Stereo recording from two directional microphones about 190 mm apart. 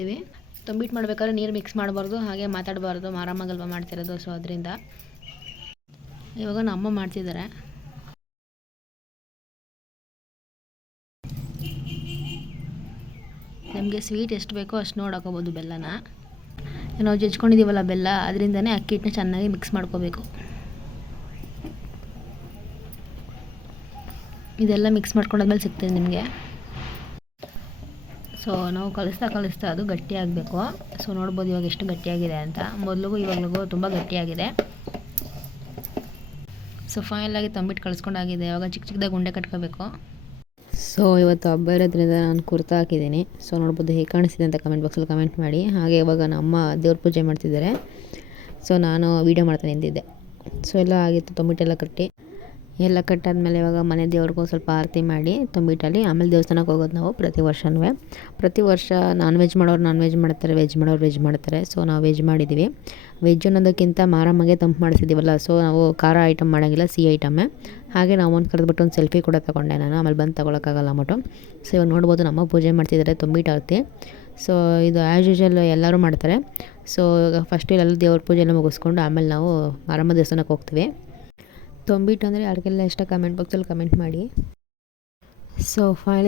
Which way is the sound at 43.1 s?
35° left (ahead or behind).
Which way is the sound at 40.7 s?
40° left (ahead or behind).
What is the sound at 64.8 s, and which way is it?
Speech, 50° left (ahead or behind).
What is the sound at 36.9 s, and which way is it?
A woman's voice, centre (ahead or behind).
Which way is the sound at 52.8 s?
50° left (ahead or behind).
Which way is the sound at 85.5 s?
50° left (ahead or behind).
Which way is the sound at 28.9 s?
10° right (ahead or behind).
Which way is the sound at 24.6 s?
5° right (ahead or behind).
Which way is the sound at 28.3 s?
10° right (ahead or behind).